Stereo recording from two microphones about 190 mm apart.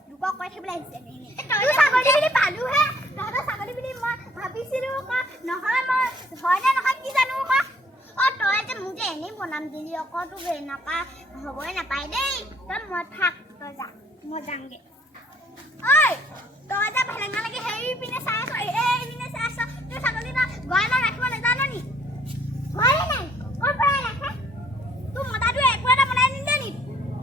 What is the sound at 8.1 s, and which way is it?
A woman's voice, 10° left (ahead or behind).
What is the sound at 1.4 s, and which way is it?
Children playing, 10° left (ahead or behind).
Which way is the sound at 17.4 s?
5° left (ahead or behind).